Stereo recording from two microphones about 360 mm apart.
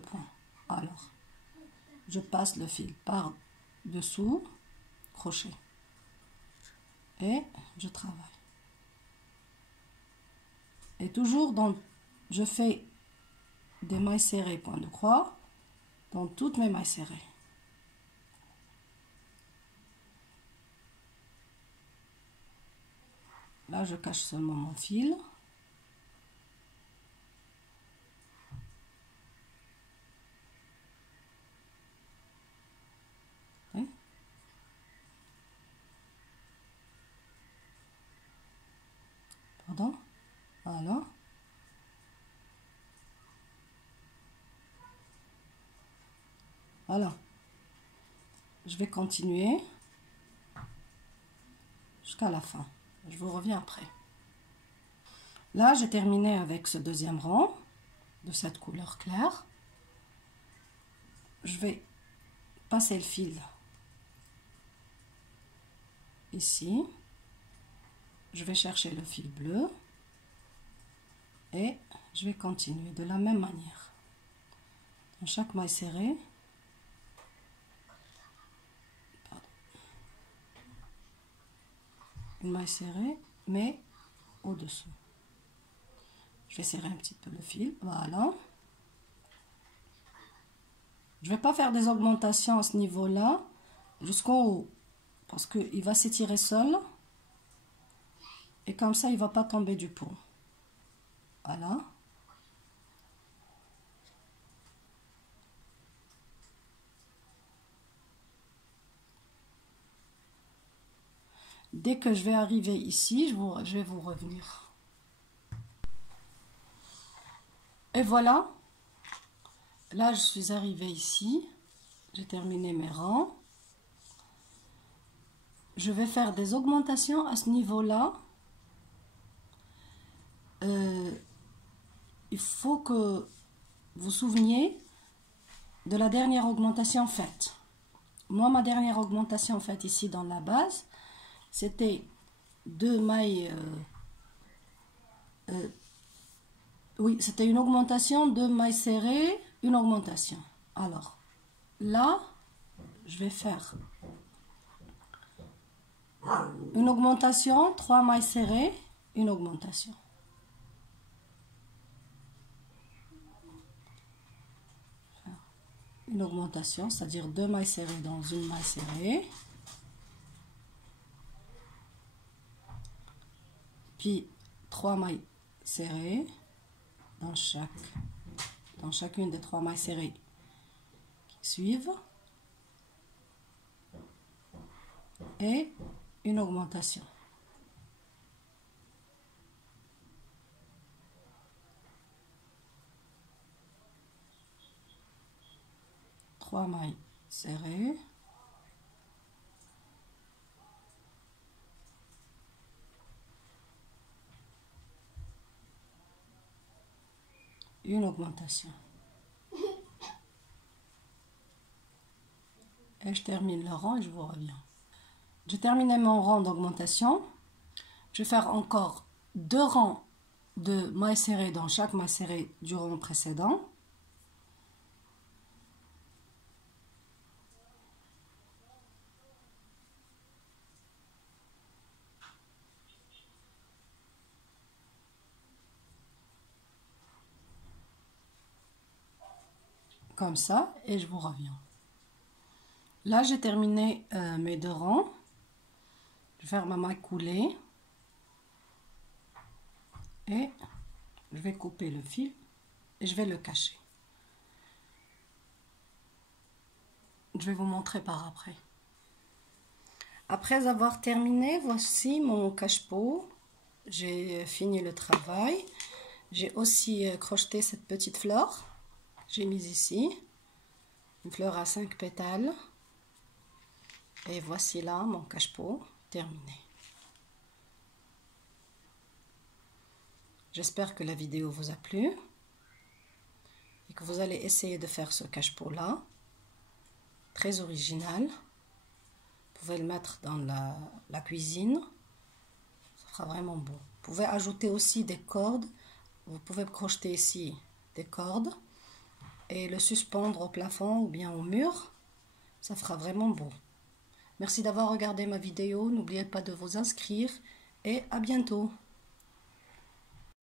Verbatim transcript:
point. Alors, je passe le fil par dessous, crochet, et je travaille. Et toujours dans, je fais des mailles serrées, point de croix, dans toutes mes mailles serrées. Là, je cache seulement mon fil. Okay. Pardon. Voilà. Voilà. Je vais continuer jusqu'à la fin. Je vous reviens après. Là, j'ai terminé avec ce deuxième rang de cette couleur claire. Je vais passer le fil ici. Je vais chercher le fil bleu et je vais continuer de la même manière. Dans chaque maille serrée, une maille serrée, mais au-dessous. Je vais serrer un petit peu le fil, voilà. Je ne vais pas faire des augmentations à ce niveau-là, jusqu'en haut, parce qu'il va s'étirer seul, et comme ça, il ne va pas tomber du pot. Voilà. Dès que je vais arriver ici, je, vous, je vais vous revenir. Et voilà. Là, je suis arrivée ici. J'ai terminé mes rangs. Je vais faire des augmentations à ce niveau-là. Euh, il faut que vous vous souveniez de la dernière augmentation faite. Moi, ma dernière augmentation faite ici dans la base, c'était deux mailles, euh, euh, oui, c'était une augmentation, deux mailles serrées, une augmentation. Alors, là, je vais faire Une augmentation, trois mailles serrées, une augmentation. Une augmentation, c'est-à-dire deux mailles serrées dans une maille serrée. Puis trois mailles serrées dans chaque dans chacune des trois mailles serrées qui suivent. Et une augmentation. Trois mailles serrées. Une augmentation. Et je termine le rang et je vous reviens. J'ai terminé mon rang d'augmentation. Je vais faire encore deux rangs de mailles serrées dans chaque maille serrée du rang précédent. Comme ça, et je vous reviens. Là, j'ai terminé euh, mes deux rangs. Je vais faire ma maille coulée. Et je vais couper le fil et je vais le cacher. Je vais vous montrer par après. Après avoir terminé, voici mon cache-pot. J'ai fini le travail. J'ai aussi crocheté cette petite fleur. J'ai mis ici une fleur à cinq pétales. Et voici là mon cache-pot terminé. J'espère que la vidéo vous a plu et que vous allez essayer de faire ce cache-pot là. Très original. Vous pouvez le mettre dans la, la cuisine. Ça sera vraiment beau. Vous pouvez ajouter aussi des cordes. Vous pouvez crocheter ici des cordes et le suspendre au plafond ou bien au mur. Ça fera vraiment beau. Merci d'avoir regardé ma vidéo. N'oubliez pas de vous inscrire et à bientôt.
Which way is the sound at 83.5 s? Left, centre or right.
Centre.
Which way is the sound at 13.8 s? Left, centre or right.
Centre.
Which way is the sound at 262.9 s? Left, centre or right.
Centre.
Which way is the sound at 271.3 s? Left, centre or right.
Centre.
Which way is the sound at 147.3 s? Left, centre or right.
Centre.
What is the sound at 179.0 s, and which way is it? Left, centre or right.
Speech, centre.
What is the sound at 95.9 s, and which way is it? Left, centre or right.
Speech, left.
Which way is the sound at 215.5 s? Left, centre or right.
Centre.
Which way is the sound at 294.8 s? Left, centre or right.
Left.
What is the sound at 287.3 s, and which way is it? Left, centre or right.
Speech, left.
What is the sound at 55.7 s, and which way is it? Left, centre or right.
Speech, left.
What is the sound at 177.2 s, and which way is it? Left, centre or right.
Speech, left.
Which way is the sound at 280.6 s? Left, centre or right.
Centre.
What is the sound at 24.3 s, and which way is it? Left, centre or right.
Speech, centre.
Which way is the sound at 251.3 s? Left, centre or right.
Centre.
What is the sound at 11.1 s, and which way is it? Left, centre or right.
Speech, centre.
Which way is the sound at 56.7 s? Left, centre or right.
Left.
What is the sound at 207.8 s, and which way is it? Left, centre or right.
Speech, centre.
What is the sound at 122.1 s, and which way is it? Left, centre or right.
A woman's voice, centre.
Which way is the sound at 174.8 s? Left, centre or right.
Centre.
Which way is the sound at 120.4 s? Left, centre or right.
Centre.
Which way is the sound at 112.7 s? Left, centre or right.
Left.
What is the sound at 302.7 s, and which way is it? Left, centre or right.
Speech, centre.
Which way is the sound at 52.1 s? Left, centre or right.
Centre.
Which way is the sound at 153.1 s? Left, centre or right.
Centre.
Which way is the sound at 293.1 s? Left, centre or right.
Centre.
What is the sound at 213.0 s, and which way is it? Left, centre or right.
Speech, centre.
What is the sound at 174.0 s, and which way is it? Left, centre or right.
Speech, left.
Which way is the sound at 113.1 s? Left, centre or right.
Centre.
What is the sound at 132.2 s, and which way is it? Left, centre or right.
A woman's voice, centre.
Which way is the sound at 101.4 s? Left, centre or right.
Left.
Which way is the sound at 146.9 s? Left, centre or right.
Centre.